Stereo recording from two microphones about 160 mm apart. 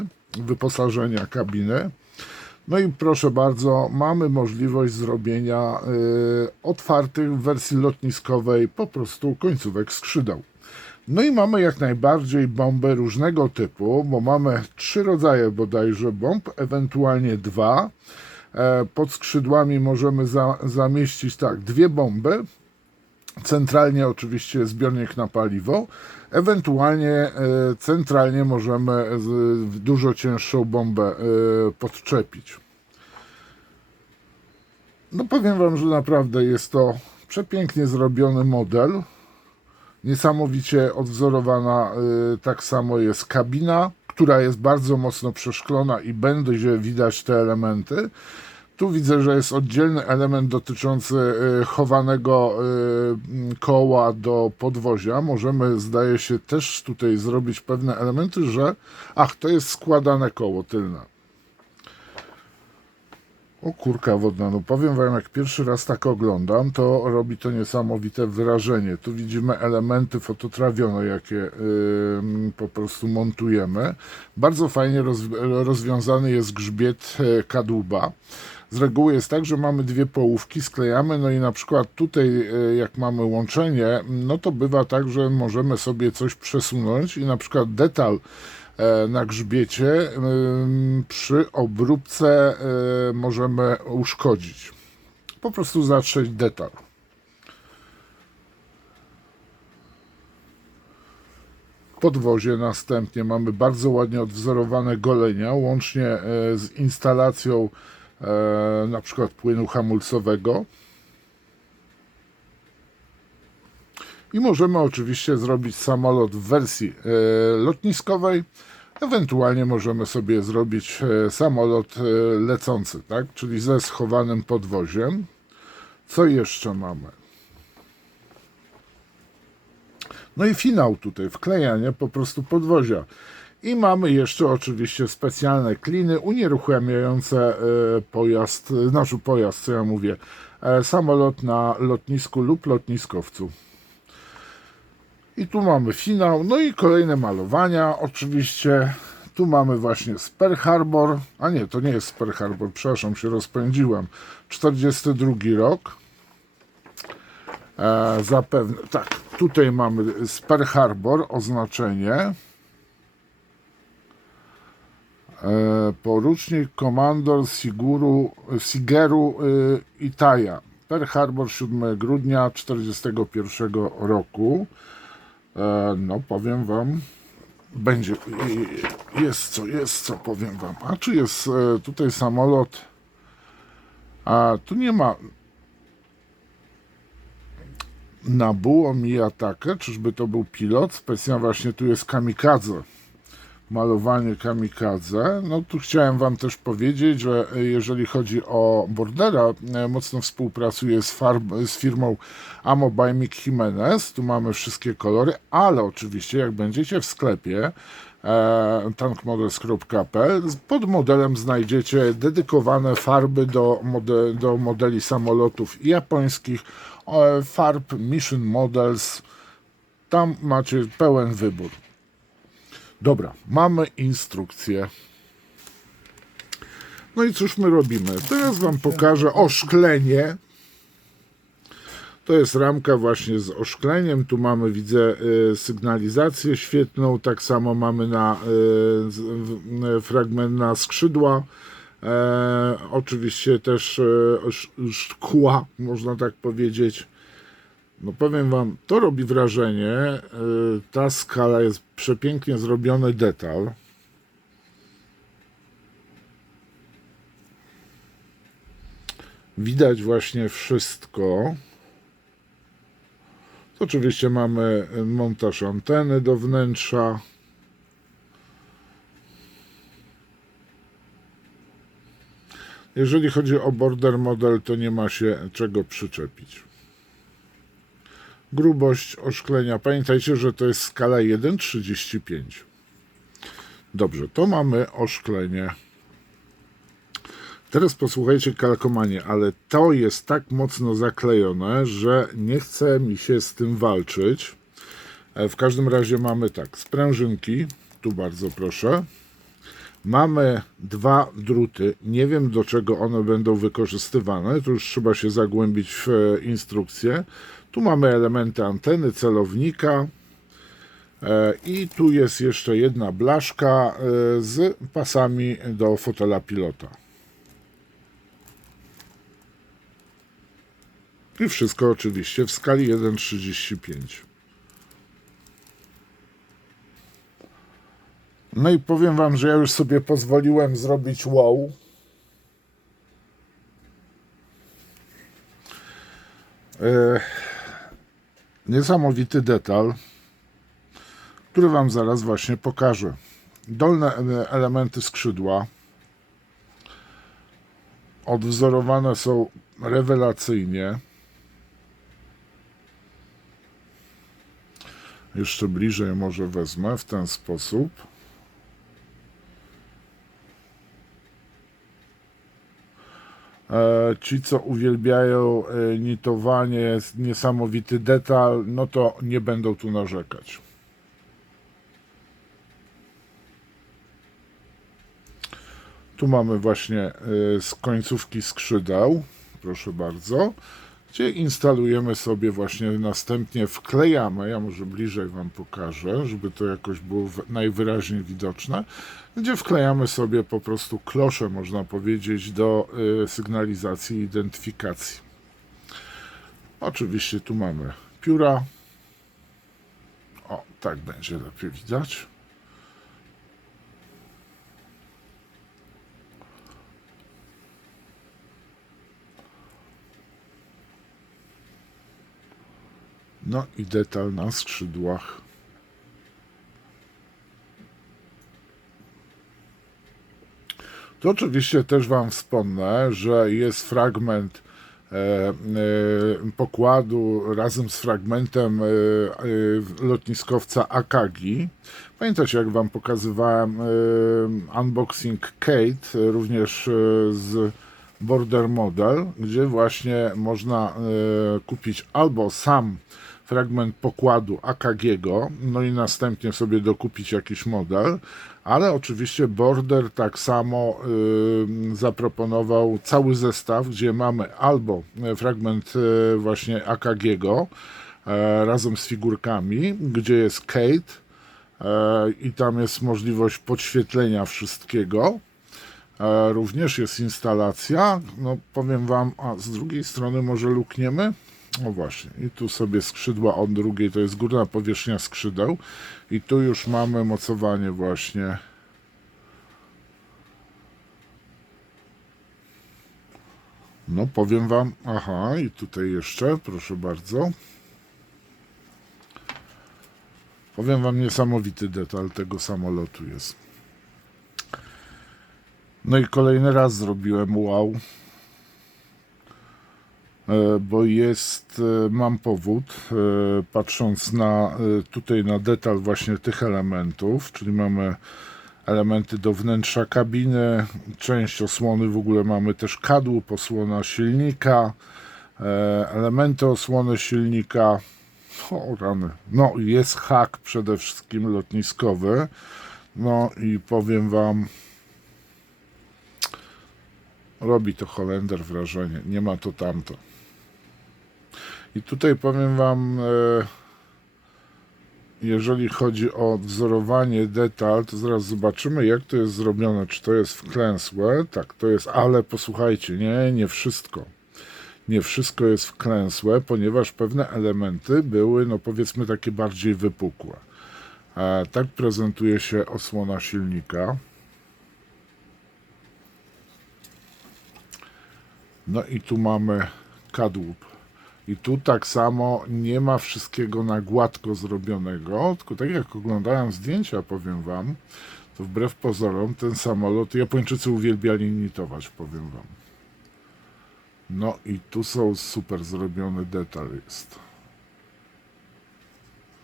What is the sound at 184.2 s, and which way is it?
Speech, 5° left (ahead or behind).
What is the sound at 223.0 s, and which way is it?
Speech, 10° left (ahead or behind).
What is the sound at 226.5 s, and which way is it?
Speech, 5° right (ahead or behind).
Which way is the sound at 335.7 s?
5° right (ahead or behind).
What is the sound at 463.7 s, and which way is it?
Speech, centre (ahead or behind).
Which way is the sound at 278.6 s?
5° left (ahead or behind).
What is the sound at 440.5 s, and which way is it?
Speech, centre (ahead or behind).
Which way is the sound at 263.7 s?
Centre (ahead or behind).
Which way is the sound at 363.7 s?
10° left (ahead or behind).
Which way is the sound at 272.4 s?
Centre (ahead or behind).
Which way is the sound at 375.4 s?
5° left (ahead or behind).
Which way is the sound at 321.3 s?
Centre (ahead or behind).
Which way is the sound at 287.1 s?
Centre (ahead or behind).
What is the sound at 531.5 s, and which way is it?
Speech, 5° right (ahead or behind).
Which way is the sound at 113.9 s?
10° right (ahead or behind).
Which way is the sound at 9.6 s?
10° right (ahead or behind).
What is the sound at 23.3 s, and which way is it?
Speech, 10° right (ahead or behind).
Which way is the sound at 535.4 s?
Centre (ahead or behind).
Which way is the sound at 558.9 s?
5° right (ahead or behind).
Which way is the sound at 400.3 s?
Centre (ahead or behind).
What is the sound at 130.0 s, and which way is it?
Speech, 5° left (ahead or behind).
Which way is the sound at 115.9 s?
5° left (ahead or behind).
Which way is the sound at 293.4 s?
5° left (ahead or behind).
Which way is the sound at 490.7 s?
Centre (ahead or behind).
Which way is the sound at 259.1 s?
Centre (ahead or behind).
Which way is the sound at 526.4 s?
5° right (ahead or behind).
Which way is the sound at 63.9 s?
10° right (ahead or behind).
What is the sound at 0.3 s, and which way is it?
Speech, 5° right (ahead or behind).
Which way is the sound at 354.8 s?
Centre (ahead or behind).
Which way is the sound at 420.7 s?
5° left (ahead or behind).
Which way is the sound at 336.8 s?
5° left (ahead or behind).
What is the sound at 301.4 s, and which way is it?
Speech, 5° left (ahead or behind).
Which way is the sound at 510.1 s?
Centre (ahead or behind).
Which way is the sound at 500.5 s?
Centre (ahead or behind).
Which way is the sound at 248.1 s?
Centre (ahead or behind).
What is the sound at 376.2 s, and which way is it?
Speech, 5° left (ahead or behind).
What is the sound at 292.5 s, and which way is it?
Speech, 20° left (ahead or behind).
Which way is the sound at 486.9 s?
Centre (ahead or behind).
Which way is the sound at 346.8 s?
5° right (ahead or behind).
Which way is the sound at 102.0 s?
5° right (ahead or behind).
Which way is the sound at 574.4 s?
Centre (ahead or behind).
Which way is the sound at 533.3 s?
Centre (ahead or behind).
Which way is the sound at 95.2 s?
15° right (ahead or behind).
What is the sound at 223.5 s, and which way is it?
Speech, 5° right (ahead or behind).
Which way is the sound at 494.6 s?
Centre (ahead or behind).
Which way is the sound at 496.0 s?
5° left (ahead or behind).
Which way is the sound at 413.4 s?
5° left (ahead or behind).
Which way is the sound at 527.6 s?
5° right (ahead or behind).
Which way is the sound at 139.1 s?
15° right (ahead or behind).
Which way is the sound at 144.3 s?
Centre (ahead or behind).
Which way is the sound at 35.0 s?
10° left (ahead or behind).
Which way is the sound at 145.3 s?
10° right (ahead or behind).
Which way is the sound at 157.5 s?
5° right (ahead or behind).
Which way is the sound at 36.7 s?
10° right (ahead or behind).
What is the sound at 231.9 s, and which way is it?
Speech, 5° right (ahead or behind).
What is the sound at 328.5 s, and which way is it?
Speech, 10° left (ahead or behind).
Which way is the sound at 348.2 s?
5° right (ahead or behind).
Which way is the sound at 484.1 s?
Centre (ahead or behind).